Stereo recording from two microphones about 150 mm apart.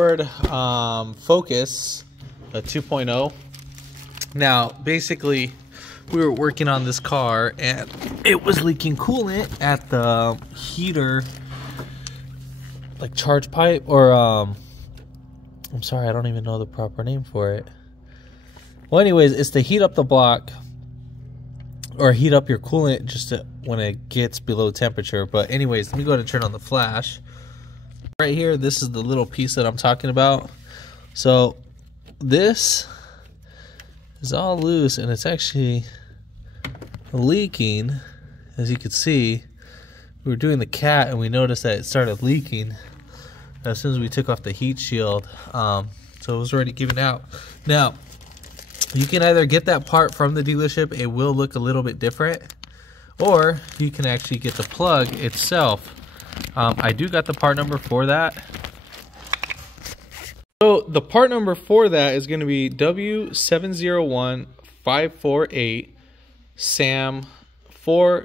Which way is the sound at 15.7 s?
25° left (ahead or behind).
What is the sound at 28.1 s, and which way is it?
Speech, 30° left (ahead or behind).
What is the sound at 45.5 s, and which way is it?
A man's voice, 15° left (ahead or behind).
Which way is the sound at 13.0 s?
35° left (ahead or behind).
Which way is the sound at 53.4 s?
15° left (ahead or behind).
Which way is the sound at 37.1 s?
15° left (ahead or behind).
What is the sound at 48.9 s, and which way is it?
A man's voice, 30° left (ahead or behind).